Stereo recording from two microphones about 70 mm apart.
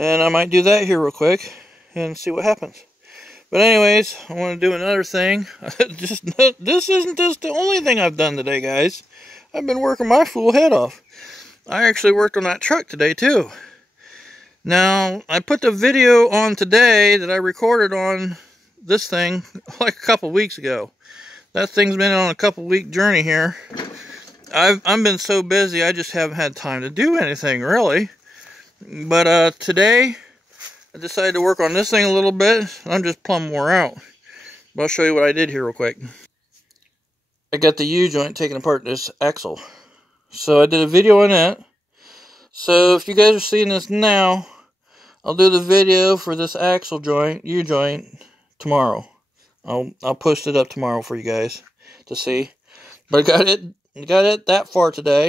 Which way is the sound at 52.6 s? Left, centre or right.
Centre.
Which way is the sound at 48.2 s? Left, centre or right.
Centre.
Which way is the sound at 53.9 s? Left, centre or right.
Centre.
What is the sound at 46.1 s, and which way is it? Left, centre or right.
Speech, centre.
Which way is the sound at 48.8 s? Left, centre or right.
Centre.